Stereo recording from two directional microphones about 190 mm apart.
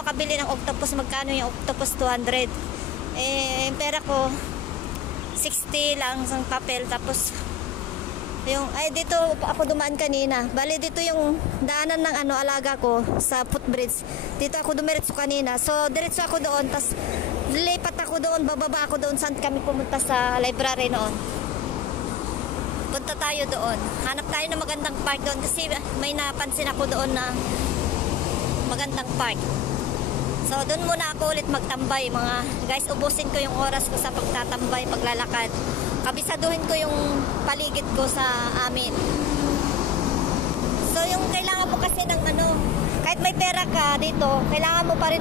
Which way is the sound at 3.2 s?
20° right (ahead or behind).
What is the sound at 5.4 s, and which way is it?
Speech, 10° right (ahead or behind).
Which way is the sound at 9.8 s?
50° left (ahead or behind).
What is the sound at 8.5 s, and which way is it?
Speech, 15° right (ahead or behind).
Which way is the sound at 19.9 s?
5° left (ahead or behind).